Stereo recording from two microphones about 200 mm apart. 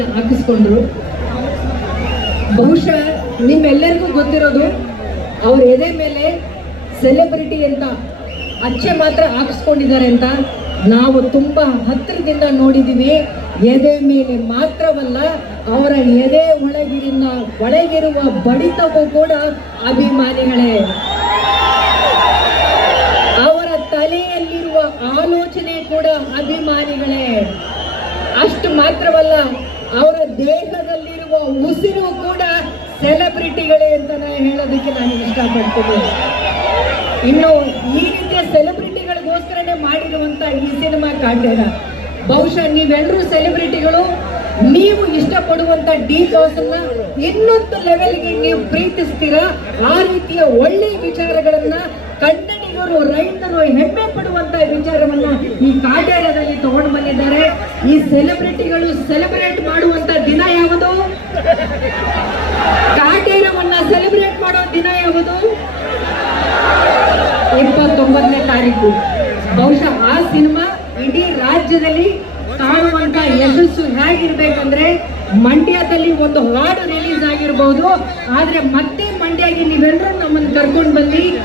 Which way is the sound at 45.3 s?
50° left (ahead or behind).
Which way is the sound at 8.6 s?
50° left (ahead or behind).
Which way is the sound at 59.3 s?
55° left (ahead or behind).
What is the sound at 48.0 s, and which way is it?
A woman's voice, 50° left (ahead or behind).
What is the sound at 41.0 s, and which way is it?
A woman's voice, 50° left (ahead or behind).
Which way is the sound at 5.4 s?
55° left (ahead or behind).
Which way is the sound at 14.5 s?
50° left (ahead or behind).